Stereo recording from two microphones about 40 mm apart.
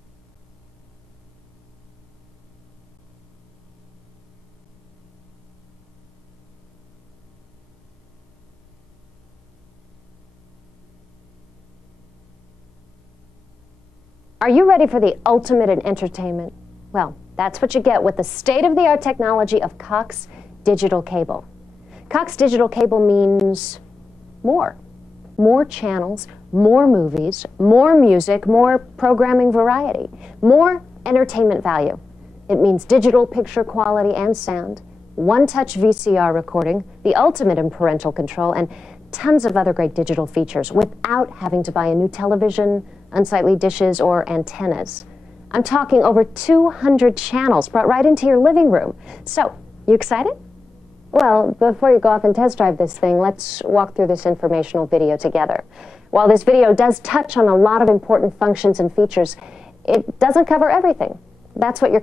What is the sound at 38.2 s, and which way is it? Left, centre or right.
A woman's voice, centre.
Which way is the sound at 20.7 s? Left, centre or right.
Centre.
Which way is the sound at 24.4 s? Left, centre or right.
Centre.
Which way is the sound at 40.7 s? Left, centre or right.
Centre.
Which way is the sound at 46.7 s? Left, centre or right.
Centre.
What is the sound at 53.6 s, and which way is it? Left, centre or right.
A woman's voice, centre.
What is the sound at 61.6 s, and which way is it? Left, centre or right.
Speech, centre.